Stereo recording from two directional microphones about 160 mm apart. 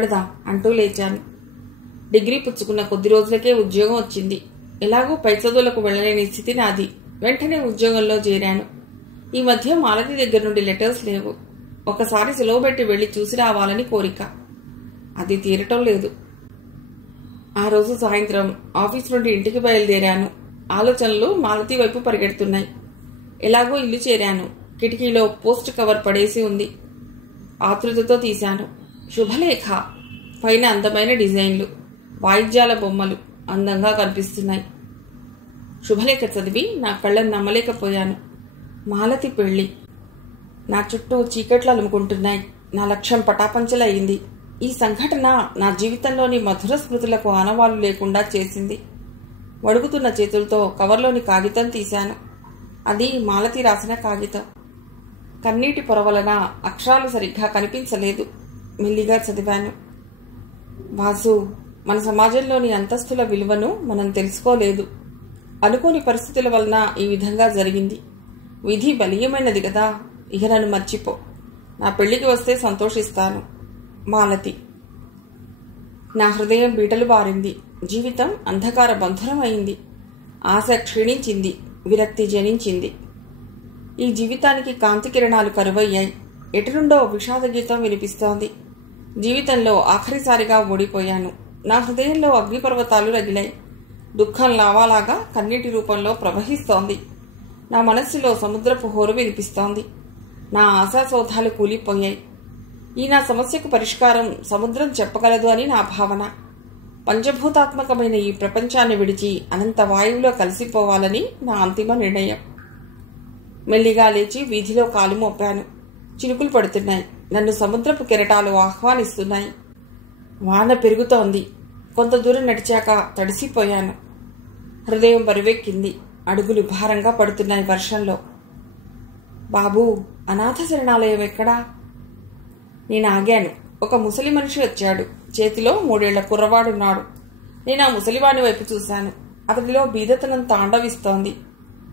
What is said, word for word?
అంటూ లేచాను. డిగ్రీ పుచ్చుకున్న కొద్ది రోజులకే ఉద్యోగం వచ్చింది. ఎలాగూ పై చదువులకు వెళ్లలేని స్థితి నాది. వెంటనే ఉద్యోగంలో చేరాను. ఈ మధ్య మాలతి దగ్గర నుండి లెటర్స్ లేవు. ఒకసారి సెలవు పెట్టి వెళ్లి చూసి రావాలని కోరిక. అది తీరటం లేదు. ఆ రోజు సాయంత్రం ఆఫీస్ నుండి ఇంటికి బయలుదేరాను. ఆలోచనలు మాలతి వైపు పరిగెడుతున్నాయి. ఎలాగో ఇల్లు చేరాను. కిటికీలో పోస్ట్ కవర్ పడేసి ఉంది. ఆతృతతో తీశాను. శుభలేఖ. పైన అందమైన డిజైన్లు, వాయిద్యాల బొమ్మలు అందంగా కనిపిస్తున్నాయి. శుభలేఖ చదివి నా కళ్ళను నమ్మలేకపోయాను. మాలతి పెళ్లి. నా చుట్టూ చీకట్లు అలుముకుంటున్నాయి. నా లక్ష్యం పటాపంచలయ్యింది. ఈ సంఘటన నా జీవితంలోని మధుర స్మృతులకు ఆనవాళ్లు లేకుండా చేసింది. వణుకుతున్న చేతులతో కవర్లోని కాగితం తీశాను. అది మాలతి రాసిన కాగితం. కన్నీటి పొర వలన అక్షరాలు సరిగ్గా కనిపించలేదు. మెల్లిగా చదివాను. వాసు, మన సమాజంలోని అంతస్తుల విలువను మనం తెలుసుకోలేదు. అనుకోని పరిస్థితుల వలన ఈ విధంగా జరిగింది. విధి బలీయమైనది కదా. ఇక నన్ను మర్చిపో. నా పెళ్లికి వస్తే సంతోషిస్తాను. మాలతి. నా హృదయం బీటలు బారింది. జీవితం అంధకార బంధురం అయింది. ఆశ క్షీణించింది. విరక్తి జనించింది. ఈ జీవితానికి కాంతి కిరణాలు కరువయ్యాయి. ఎటునుండో విషాద గీతం వినిపిస్తోంది. జీవితంలో ఆఖరిసారిగా ఓడిపోయాను. నా హృదయంలో అగ్నిపర్వతాలు రగిలాయి. దుఃఖం లావాలాగా కన్నీటి రూపంలో ప్రవహిస్తోంది. నా మనస్సులో సముద్రపు హోరు వినిపిస్తోంది. నా ఆశాశోధాలు కూలిపోయాయి. ఈ నా సమస్యకు పరిష్కారం సముద్రం చెప్పగలదు అని నా భావన. పంచభూతాత్మకమైన ఈ ప్రపంచాన్ని విడిచి అనంత వాయువులో కలిసిపోవాలని నా అంతిమ నిర్ణయం. మెల్లిగా లేచి వీధిలో కాలు మోపాను. చినుకులు పడుతున్నాయి. నన్ను సముద్రపు కెరటాలు ఆహ్వానిస్తున్నాయి. వాన పెరుగుతోంది. కొంత దూరం నడిచాక తడిసిపోయాను. హృదయం బరువెక్కింది. అడుగులు భారంగా పడుతున్నాయి వర్షంలో. బాబూ, అనాథ శరణాలయం ఎక్కడా? నేను ఆగాను. ఒక ముసలి మనిషి వచ్చాడు. చేతిలో మూడేళ్ల కుర్రవాడున్నాడు. నేను ఆ ముసలివాడి వైపు చూశాను. అతడిలో బీదతనం తాండవిస్తోంది.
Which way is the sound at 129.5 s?
45° right (ahead or behind).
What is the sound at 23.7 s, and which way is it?
A woman's voice, 40° right (ahead or behind).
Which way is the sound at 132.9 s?
45° right (ahead or behind).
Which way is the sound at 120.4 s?
45° right (ahead or behind).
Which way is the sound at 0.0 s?
45° right (ahead or behind).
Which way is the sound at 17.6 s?
40° right (ahead or behind).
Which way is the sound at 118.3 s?
40° right (ahead or behind).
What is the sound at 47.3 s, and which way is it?
Speech, 45° right (ahead or behind).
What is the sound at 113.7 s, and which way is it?
A woman's voice, 45° right (ahead or behind).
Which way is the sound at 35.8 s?
40° right (ahead or behind).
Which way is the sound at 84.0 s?
40° right (ahead or behind).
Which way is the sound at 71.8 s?
40° right (ahead or behind).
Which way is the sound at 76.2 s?
45° right (ahead or behind).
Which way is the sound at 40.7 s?
40° right (ahead or behind).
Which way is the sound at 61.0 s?
45° right (ahead or behind).